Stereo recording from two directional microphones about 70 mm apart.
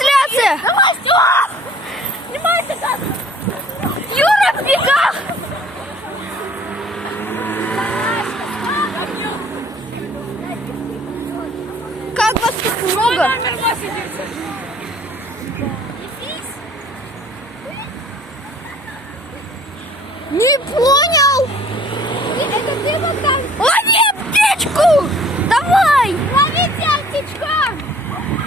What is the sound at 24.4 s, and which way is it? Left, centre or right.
Vehicle, centre.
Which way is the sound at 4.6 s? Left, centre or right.
Centre.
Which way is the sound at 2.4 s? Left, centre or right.
Right.